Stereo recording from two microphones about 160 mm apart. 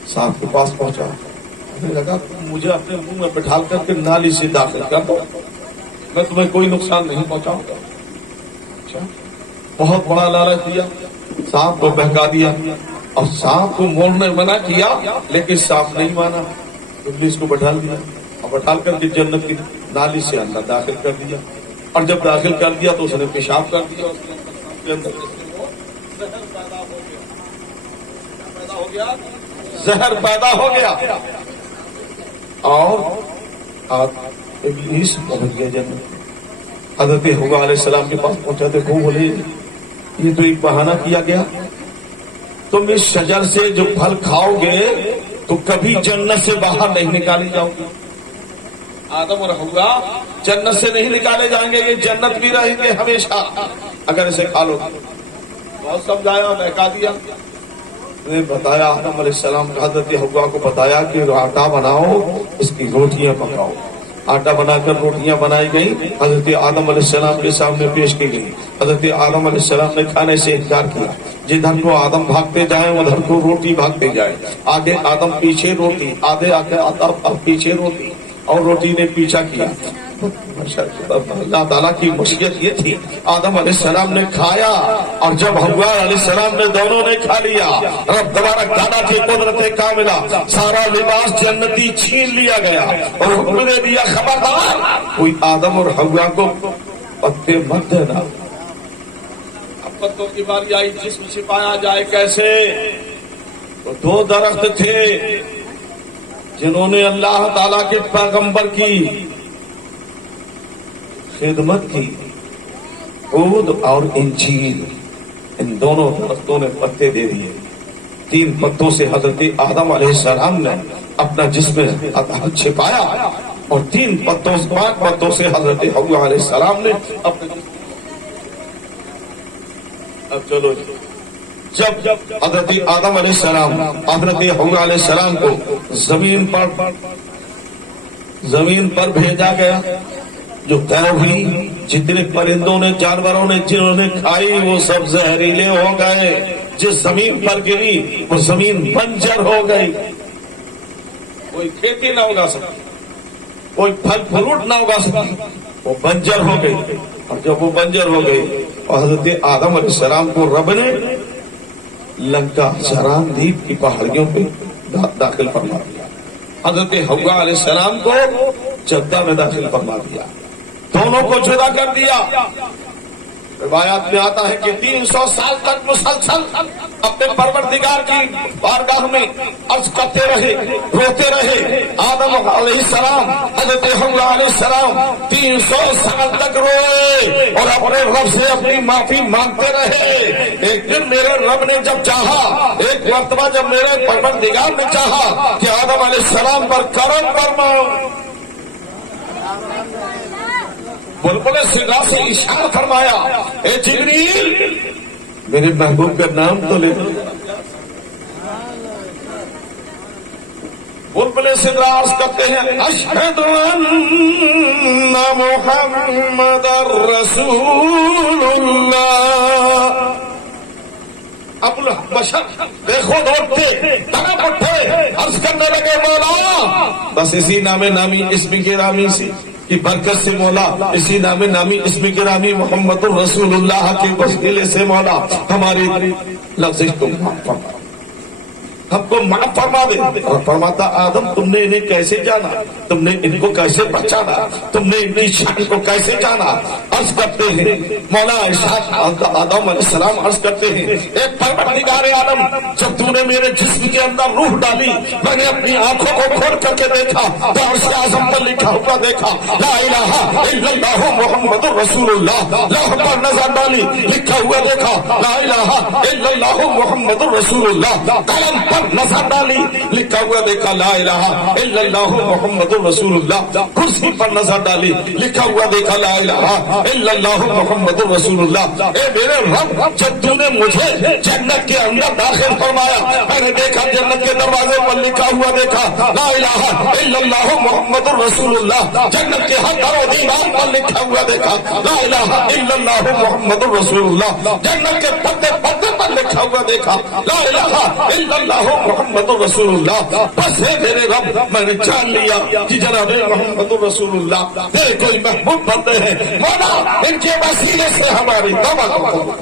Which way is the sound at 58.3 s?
30° left (ahead or behind).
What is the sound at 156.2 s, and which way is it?
A man's voice, 30° left (ahead or behind).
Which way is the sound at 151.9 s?
35° left (ahead or behind).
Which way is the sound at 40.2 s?
30° left (ahead or behind).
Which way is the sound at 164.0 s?
30° left (ahead or behind).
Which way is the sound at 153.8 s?
30° left (ahead or behind).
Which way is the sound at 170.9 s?
30° left (ahead or behind).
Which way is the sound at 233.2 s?
30° left (ahead or behind).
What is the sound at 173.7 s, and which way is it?
A man's voice, 30° left (ahead or behind).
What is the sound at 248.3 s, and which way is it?
A man's voice, 30° left (ahead or behind).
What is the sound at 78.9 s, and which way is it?
A man's voice, 30° left (ahead or behind).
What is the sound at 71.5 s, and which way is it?
A man's voice, 30° left (ahead or behind).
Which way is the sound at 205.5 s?
30° left (ahead or behind).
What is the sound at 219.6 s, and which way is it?
Music, 30° left (ahead or behind).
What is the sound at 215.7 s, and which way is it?
A man's voice, 30° left (ahead or behind).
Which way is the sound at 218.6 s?
30° left (ahead or behind).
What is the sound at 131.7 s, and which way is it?
A man's voice, 30° left (ahead or behind).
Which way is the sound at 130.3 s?
30° left (ahead or behind).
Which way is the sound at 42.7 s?
30° left (ahead or behind).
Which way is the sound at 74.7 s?
30° left (ahead or behind).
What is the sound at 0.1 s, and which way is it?
A man's voice, 30° left (ahead or behind).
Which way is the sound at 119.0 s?
30° left (ahead or behind).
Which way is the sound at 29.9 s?
30° left (ahead or behind).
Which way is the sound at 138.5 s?
30° left (ahead or behind).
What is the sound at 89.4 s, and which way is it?
A man's voice, 30° left (ahead or behind).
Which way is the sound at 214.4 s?
30° left (ahead or behind).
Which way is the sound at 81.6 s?
30° left (ahead or behind).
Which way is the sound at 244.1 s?
30° left (ahead or behind).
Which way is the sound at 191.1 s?
30° left (ahead or behind).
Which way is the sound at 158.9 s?
30° left (ahead or behind).